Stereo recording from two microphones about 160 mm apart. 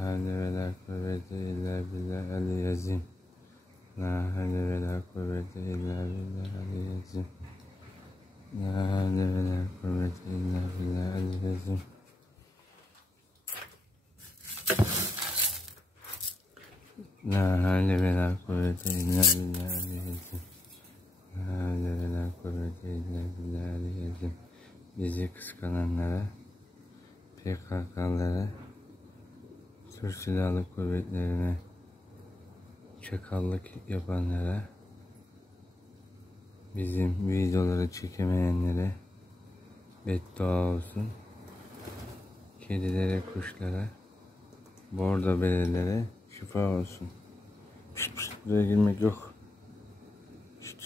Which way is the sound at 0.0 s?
20° left (ahead or behind).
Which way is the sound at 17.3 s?
15° left (ahead or behind).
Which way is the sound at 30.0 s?
15° left (ahead or behind).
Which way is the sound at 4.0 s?
15° left (ahead or behind).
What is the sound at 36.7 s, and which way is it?
Speech, 10° left (ahead or behind).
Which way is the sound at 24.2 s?
5° left (ahead or behind).